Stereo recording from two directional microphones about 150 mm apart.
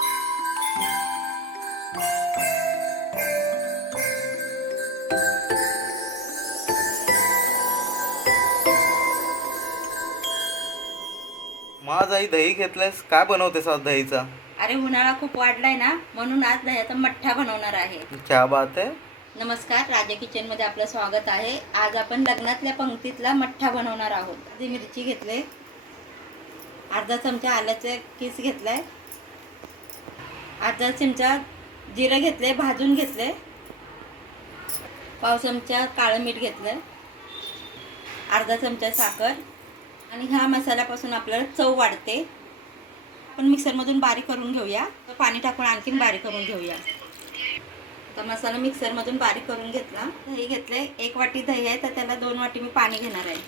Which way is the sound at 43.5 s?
45° right (ahead or behind).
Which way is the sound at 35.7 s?
55° right (ahead or behind).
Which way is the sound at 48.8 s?
45° right (ahead or behind).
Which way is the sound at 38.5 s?
50° right (ahead or behind).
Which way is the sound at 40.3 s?
55° right (ahead or behind).